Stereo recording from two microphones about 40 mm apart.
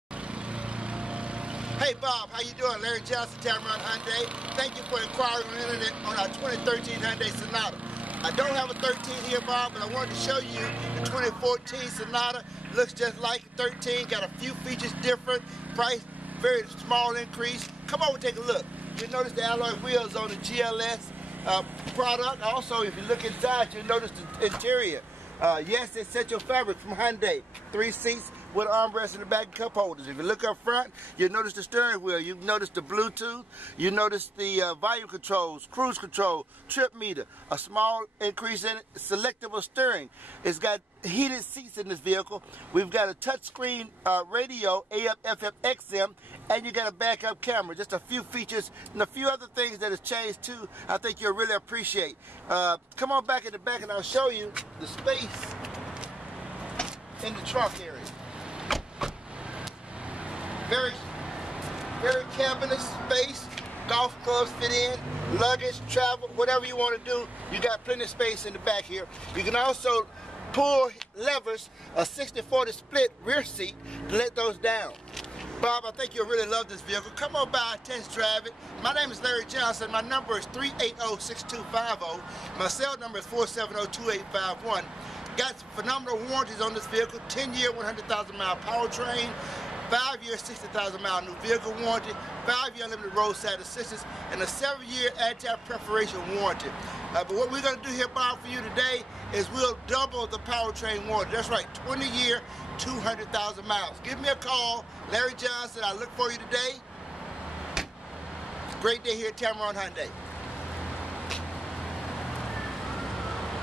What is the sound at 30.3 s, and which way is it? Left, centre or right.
Speech, right.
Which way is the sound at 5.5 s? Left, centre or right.
Centre.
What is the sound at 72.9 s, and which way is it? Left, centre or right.
A man's voice, left.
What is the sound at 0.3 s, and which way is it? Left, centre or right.
Vehicle, right.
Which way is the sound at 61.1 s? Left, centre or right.
Centre.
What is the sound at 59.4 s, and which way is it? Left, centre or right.
Vehicle, right.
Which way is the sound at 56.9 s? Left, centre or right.
Centre.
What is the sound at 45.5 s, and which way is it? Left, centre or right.
Speech, right.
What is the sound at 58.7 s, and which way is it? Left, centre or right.
Vehicle, centre.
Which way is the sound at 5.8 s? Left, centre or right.
Centre.